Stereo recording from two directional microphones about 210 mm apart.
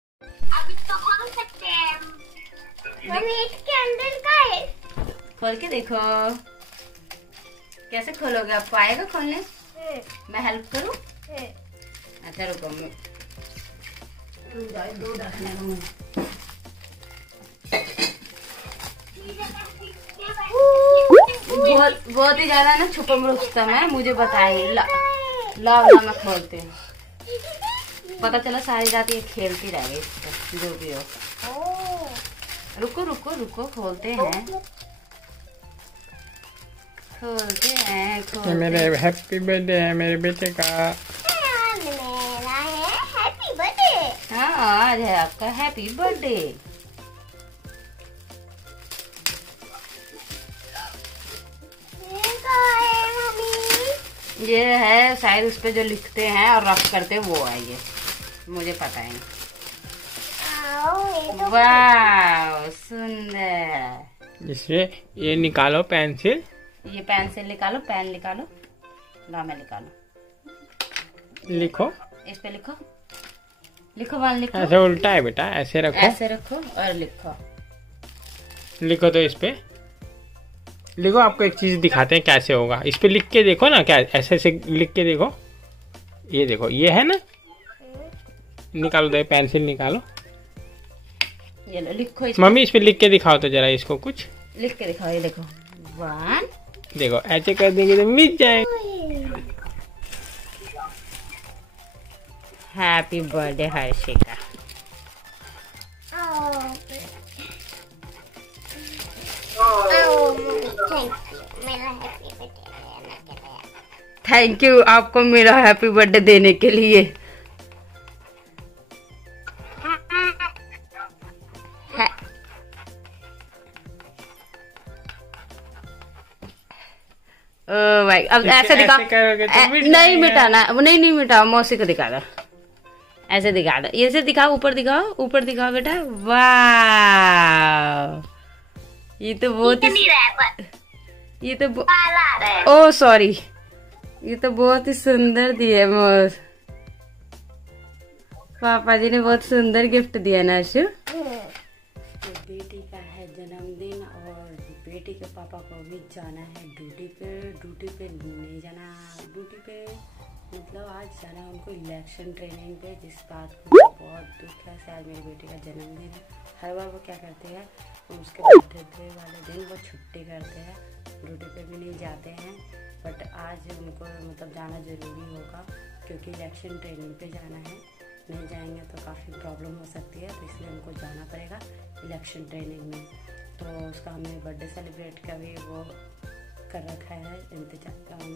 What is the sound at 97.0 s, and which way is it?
Speech, 10° left (ahead or behind).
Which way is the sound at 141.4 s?
Centre (ahead or behind).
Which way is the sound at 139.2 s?
Centre (ahead or behind).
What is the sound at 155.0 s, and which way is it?
A woman's voice, 10° right (ahead or behind).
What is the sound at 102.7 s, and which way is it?
Speech, 5° left (ahead or behind).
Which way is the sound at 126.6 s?
10° right (ahead or behind).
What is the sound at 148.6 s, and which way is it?
A woman's voice, 15° right (ahead or behind).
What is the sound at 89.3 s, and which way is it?
A man's voice, 25° left (ahead or behind).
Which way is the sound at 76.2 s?
50° right (ahead or behind).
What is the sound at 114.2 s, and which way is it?
Speech, 5° right (ahead or behind).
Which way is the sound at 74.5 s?
5° left (ahead or behind).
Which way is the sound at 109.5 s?
15° right (ahead or behind).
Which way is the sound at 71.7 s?
5° left (ahead or behind).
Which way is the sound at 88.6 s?
Centre (ahead or behind).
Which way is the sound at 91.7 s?
35° right (ahead or behind).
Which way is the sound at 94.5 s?
35° right (ahead or behind).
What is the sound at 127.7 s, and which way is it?
A woman's voice, 5° right (ahead or behind).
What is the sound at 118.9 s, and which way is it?
Music, 5° left (ahead or behind).